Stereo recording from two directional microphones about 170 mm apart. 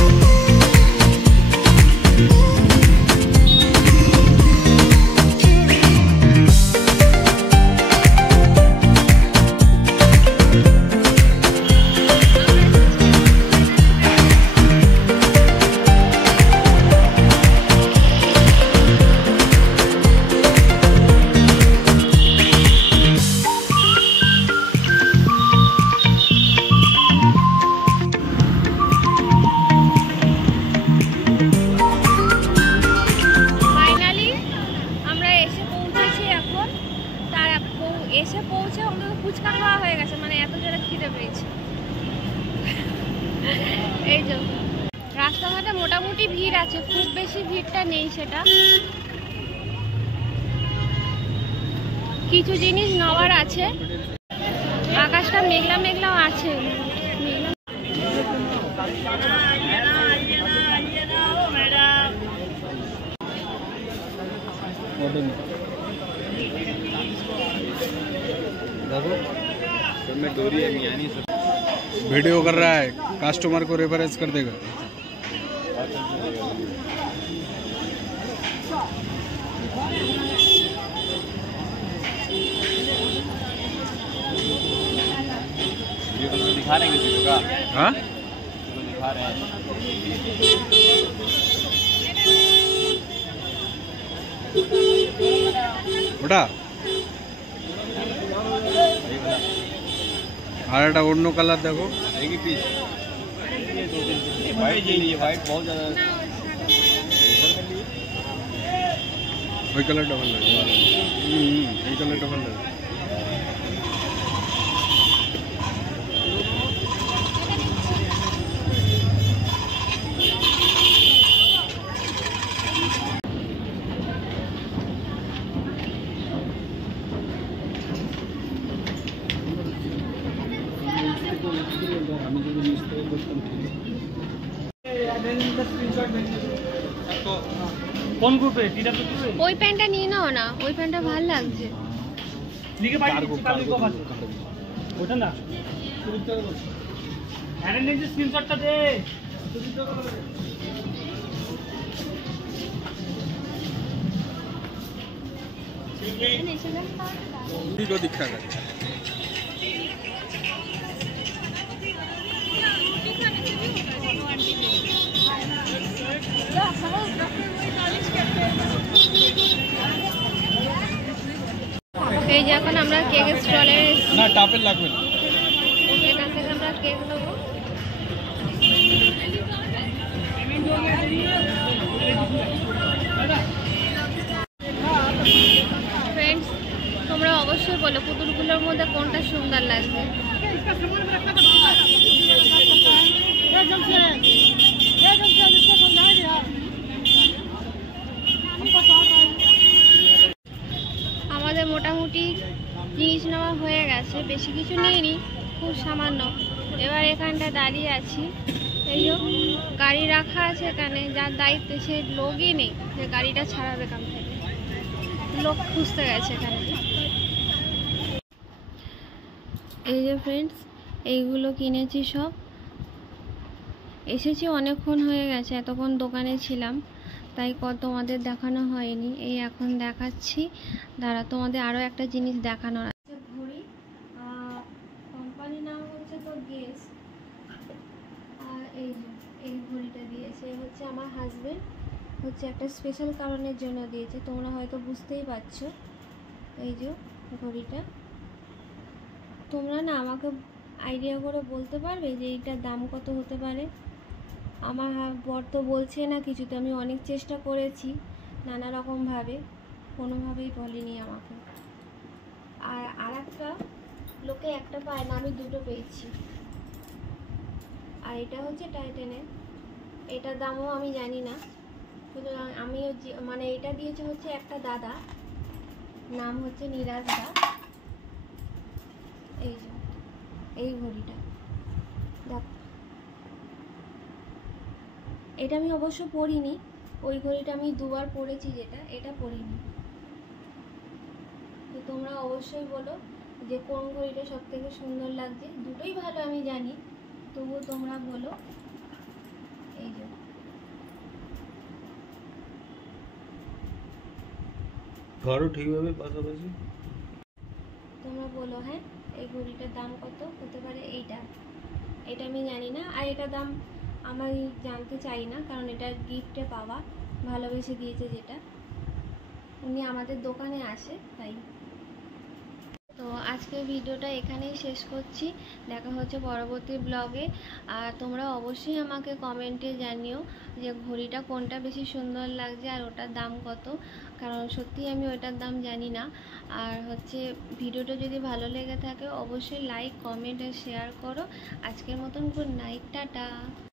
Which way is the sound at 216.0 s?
Centre (ahead or behind).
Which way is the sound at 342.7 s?
Centre (ahead or behind).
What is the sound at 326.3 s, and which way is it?
A woman's voice, centre (ahead or behind).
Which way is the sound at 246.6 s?
25° left (ahead or behind).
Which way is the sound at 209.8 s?
5° left (ahead or behind).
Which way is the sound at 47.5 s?
5° right (ahead or behind).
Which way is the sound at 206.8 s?
5° left (ahead or behind).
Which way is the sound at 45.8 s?
Centre (ahead or behind).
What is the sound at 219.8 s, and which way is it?
Speech, 5° right (ahead or behind).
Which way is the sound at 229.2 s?
5° left (ahead or behind).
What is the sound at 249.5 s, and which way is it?
A woman's voice, 35° left (ahead or behind).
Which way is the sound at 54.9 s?
5° right (ahead or behind).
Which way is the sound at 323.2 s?
Centre (ahead or behind).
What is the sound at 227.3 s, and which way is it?
A woman's voice, 5° left (ahead or behind).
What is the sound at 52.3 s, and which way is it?
Speech, 5° right (ahead or behind).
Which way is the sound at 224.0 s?
10° left (ahead or behind).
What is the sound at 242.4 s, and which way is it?
A woman's voice, 25° left (ahead or behind).